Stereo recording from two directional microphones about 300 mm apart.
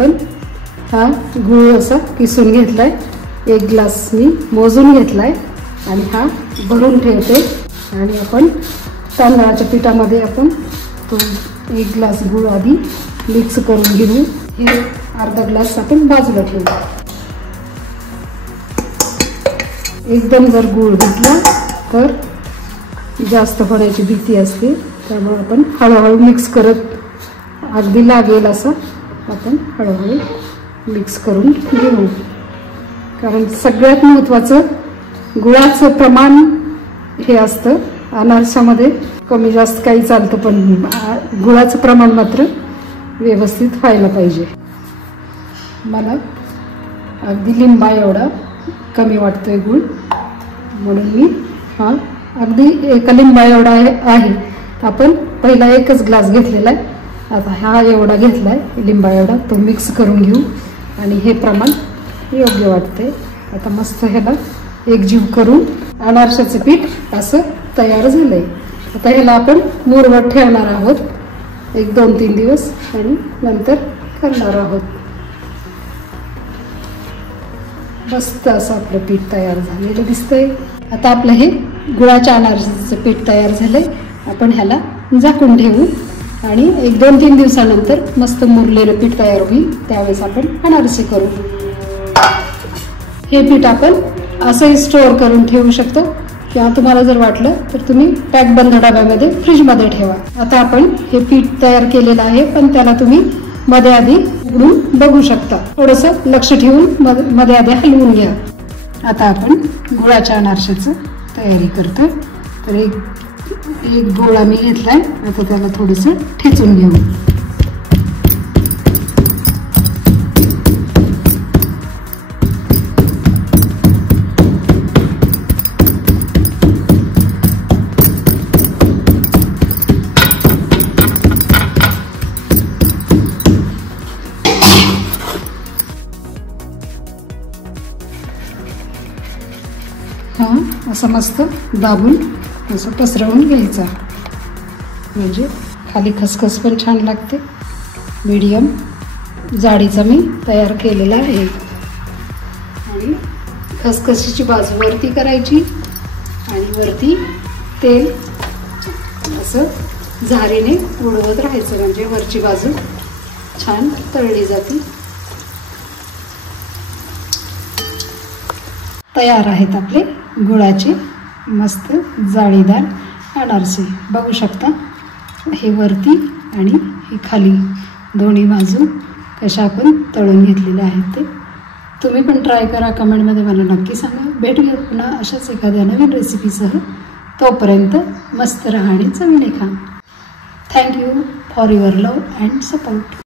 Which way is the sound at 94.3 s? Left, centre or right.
Left.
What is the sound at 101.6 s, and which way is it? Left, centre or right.
A woman's voice, left.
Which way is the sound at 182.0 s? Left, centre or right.
Centre.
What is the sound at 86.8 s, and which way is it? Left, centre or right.
A woman's voice, centre.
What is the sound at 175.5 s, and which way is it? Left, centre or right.
A woman's voice, centre.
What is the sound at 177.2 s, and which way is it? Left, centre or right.
A woman's voice, centre.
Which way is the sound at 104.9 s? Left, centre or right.
Left.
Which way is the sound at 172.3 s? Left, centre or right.
Centre.